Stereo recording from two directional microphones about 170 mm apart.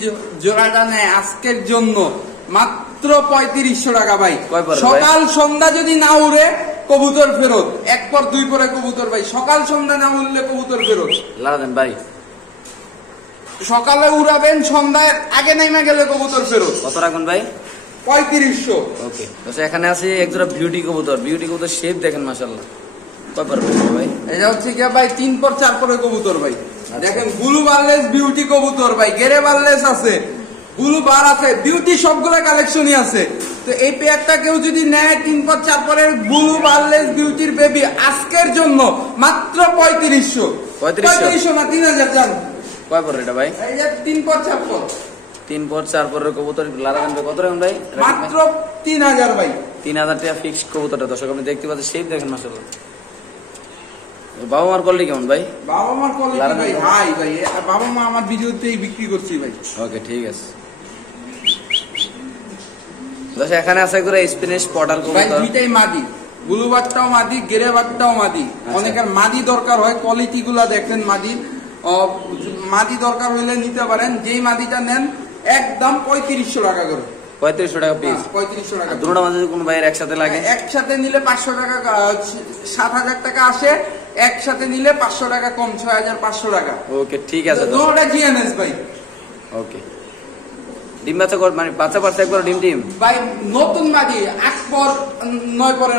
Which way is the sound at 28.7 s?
20° left (ahead or behind).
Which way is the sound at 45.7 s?
5° right (ahead or behind).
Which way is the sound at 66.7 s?
35° left (ahead or behind).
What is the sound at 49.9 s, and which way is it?
A man's voice, 10° left (ahead or behind).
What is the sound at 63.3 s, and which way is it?
A man's voice, centre (ahead or behind).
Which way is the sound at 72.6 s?
25° left (ahead or behind).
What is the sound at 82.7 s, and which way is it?
A man's voice, 25° left (ahead or behind).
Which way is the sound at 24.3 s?
20° left (ahead or behind).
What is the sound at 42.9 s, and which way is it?
A man's voice, 5° left (ahead or behind).